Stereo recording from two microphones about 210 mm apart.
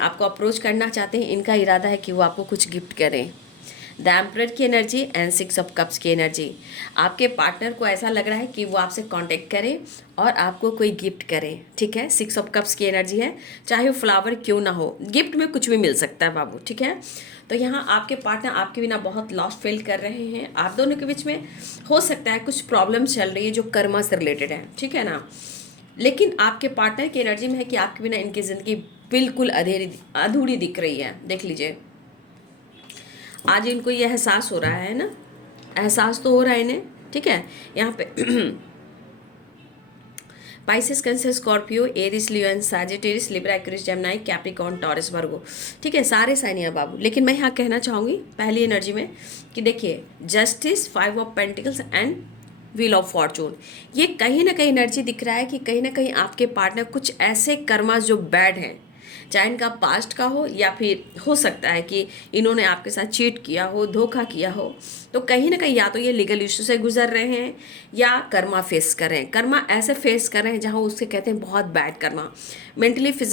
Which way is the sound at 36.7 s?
50° left (ahead or behind).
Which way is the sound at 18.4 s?
55° left (ahead or behind).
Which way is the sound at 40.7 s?
55° left (ahead or behind).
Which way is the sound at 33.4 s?
50° left (ahead or behind).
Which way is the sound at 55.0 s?
40° left (ahead or behind).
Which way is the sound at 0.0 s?
55° left (ahead or behind).